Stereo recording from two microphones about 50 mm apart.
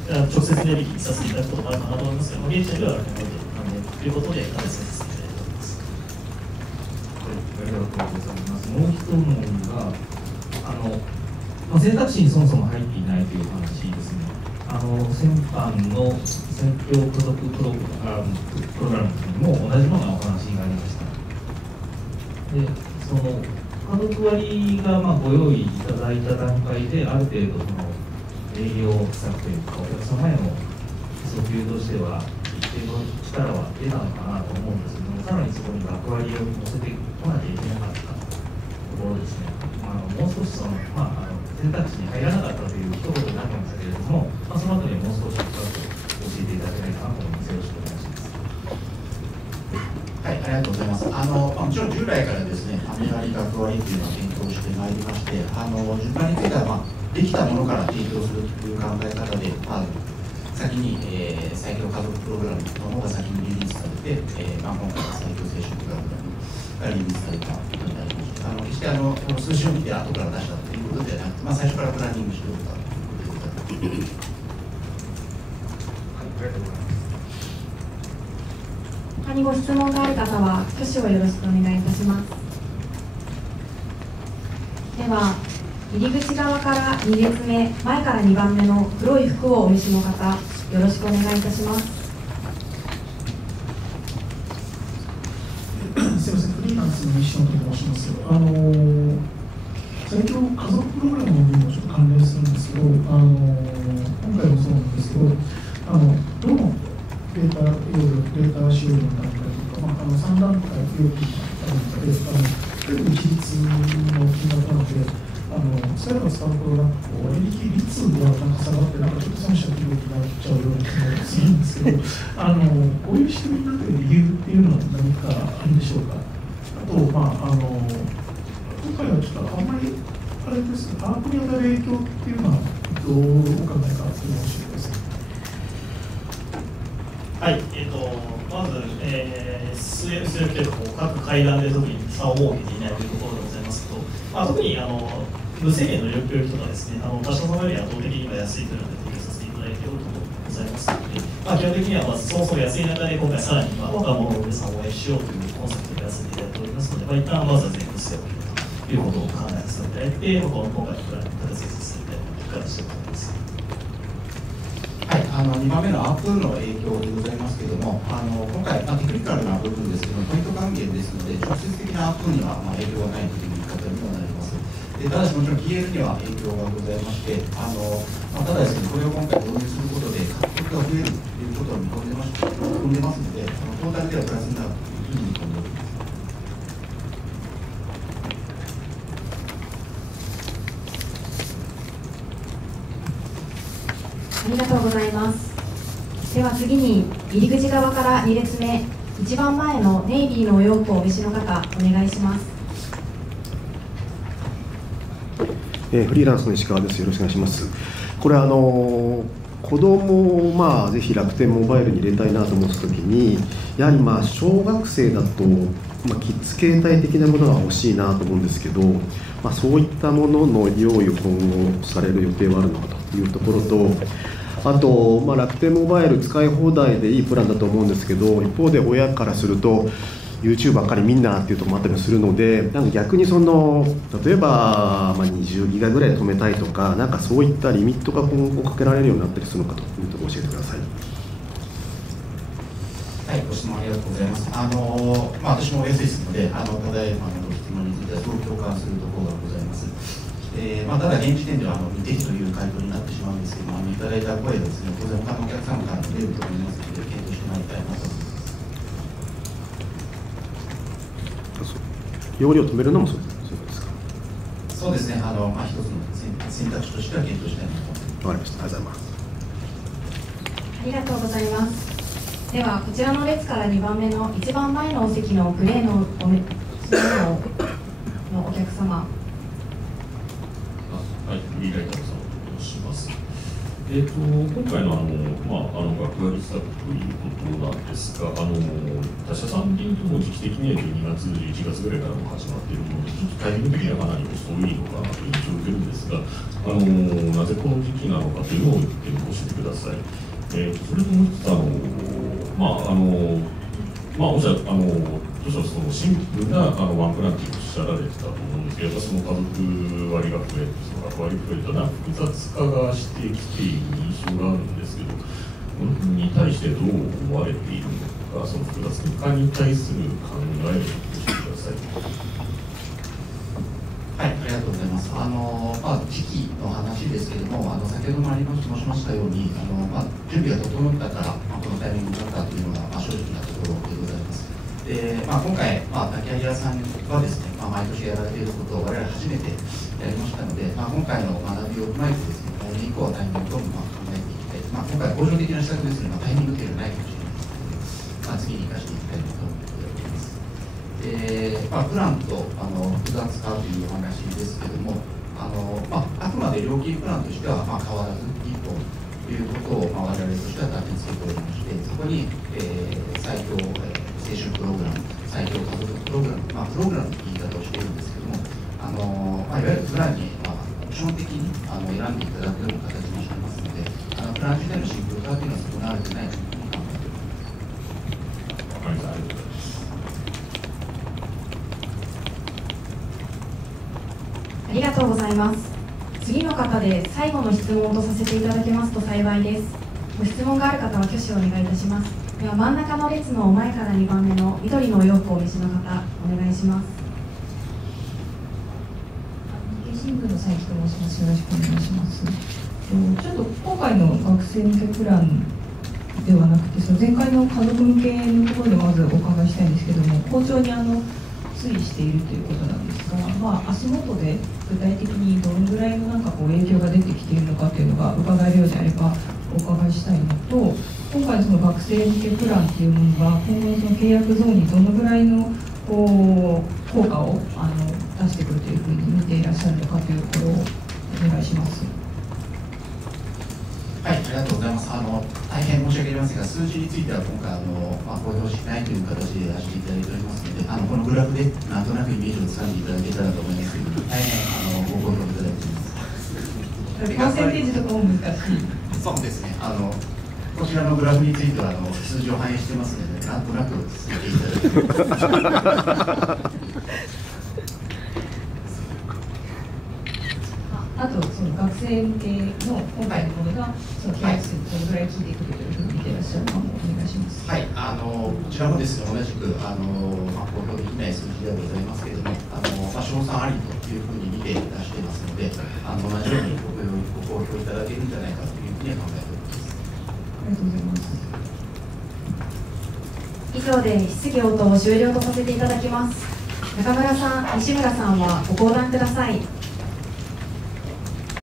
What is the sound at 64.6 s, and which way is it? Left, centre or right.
Speech, centre.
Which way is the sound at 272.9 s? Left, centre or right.
Centre.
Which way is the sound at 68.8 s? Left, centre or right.
Centre.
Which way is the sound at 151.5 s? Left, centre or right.
Centre.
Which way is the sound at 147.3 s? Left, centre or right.
Centre.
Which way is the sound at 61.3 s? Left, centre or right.
Centre.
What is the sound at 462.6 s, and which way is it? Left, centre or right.
A man's voice, centre.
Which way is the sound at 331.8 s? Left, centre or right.
Centre.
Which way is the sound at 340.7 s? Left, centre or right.
Centre.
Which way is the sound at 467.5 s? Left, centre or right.
Centre.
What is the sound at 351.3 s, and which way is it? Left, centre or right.
Speech, centre.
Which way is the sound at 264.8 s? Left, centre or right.
Centre.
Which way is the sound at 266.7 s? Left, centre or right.
Centre.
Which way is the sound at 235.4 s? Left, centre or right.
Left.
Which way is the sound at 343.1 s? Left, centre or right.
Centre.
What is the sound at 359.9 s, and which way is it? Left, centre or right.
Speech, centre.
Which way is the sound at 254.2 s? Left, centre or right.
Centre.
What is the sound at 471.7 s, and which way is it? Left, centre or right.
A woman's voice, centre.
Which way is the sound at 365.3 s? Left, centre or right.
Centre.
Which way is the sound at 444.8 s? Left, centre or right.
Centre.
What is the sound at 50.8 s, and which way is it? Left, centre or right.
Speech, centre.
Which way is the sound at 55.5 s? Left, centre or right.
Centre.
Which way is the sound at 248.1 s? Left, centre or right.
Centre.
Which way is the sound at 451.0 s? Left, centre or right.
Centre.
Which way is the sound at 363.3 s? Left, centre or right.
Centre.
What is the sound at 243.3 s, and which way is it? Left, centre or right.
Speech, centre.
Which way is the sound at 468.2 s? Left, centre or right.
Centre.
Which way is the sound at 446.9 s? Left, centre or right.
Centre.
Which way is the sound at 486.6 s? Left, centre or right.
Centre.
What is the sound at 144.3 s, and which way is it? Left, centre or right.
A man's voice, centre.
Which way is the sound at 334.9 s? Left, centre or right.
Centre.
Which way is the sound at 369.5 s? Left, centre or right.
Centre.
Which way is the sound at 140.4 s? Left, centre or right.
Centre.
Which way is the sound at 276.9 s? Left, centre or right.
Centre.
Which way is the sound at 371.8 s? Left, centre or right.
Centre.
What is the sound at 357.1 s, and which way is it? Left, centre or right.
Speech, centre.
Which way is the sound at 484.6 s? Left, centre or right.
Centre.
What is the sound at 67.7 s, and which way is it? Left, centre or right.
Ratchet, left.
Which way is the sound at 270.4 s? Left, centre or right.
Centre.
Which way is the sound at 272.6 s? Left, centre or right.
Centre.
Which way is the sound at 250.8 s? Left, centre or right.
Centre.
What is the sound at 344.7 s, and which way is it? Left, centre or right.
Speech, centre.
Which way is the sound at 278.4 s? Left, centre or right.
Centre.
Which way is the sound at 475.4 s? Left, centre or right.
Centre.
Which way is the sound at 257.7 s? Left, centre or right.
Centre.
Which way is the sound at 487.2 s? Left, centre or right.
Centre.